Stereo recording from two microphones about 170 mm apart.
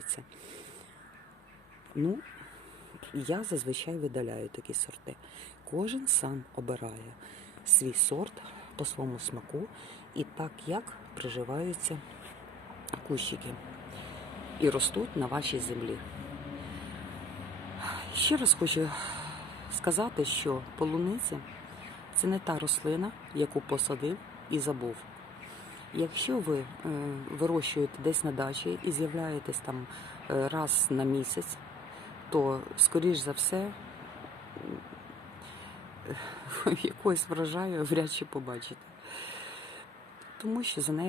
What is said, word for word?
Ну, я зазвичай видаляю такі сорти. Кожен сам обирає свій сорт по своєму смаку і так, як приживаються кущики і ростуть на вашій землі. Ще раз хочу сказати, що полуниця – це не та рослина, яку посадив і забув. Якщо ви е, вирощуєте десь на дачі і з'являєтесь там е, раз на місяць, то, скоріш за все, якогось врожаю вряд чи побачите. Тому що за нею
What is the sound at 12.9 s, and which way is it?
Speech, 35° right (ahead or behind).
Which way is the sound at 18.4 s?
35° right (ahead or behind).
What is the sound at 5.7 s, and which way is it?
Speech, 35° right (ahead or behind).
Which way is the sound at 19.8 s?
10° right (ahead or behind).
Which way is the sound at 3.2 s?
30° right (ahead or behind).